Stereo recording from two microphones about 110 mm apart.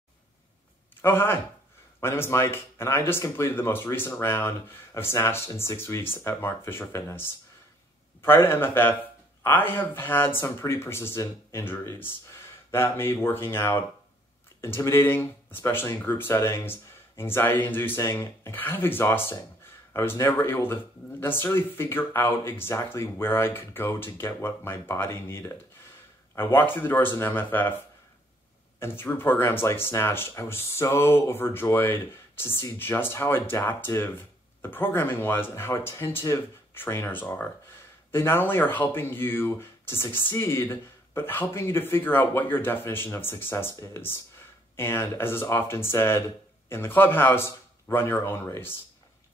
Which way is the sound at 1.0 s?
20° left (ahead or behind).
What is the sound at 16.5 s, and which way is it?
Speech, 20° left (ahead or behind).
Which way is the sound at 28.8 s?
20° left (ahead or behind).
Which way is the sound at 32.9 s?
20° left (ahead or behind).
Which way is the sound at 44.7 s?
20° left (ahead or behind).